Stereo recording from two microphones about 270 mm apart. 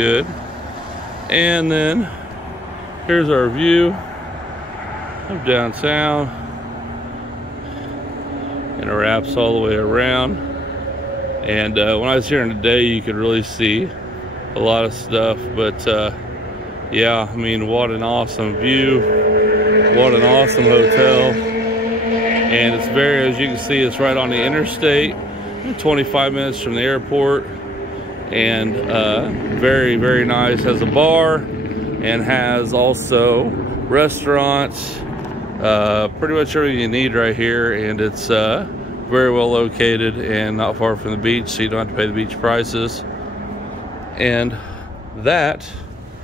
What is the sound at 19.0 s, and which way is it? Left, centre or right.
Vehicle, right.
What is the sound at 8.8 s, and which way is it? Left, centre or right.
Speech, centre.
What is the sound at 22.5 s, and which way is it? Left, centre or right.
Speech, centre.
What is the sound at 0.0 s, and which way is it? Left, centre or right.
Speech, centre.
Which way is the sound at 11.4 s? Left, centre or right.
Centre.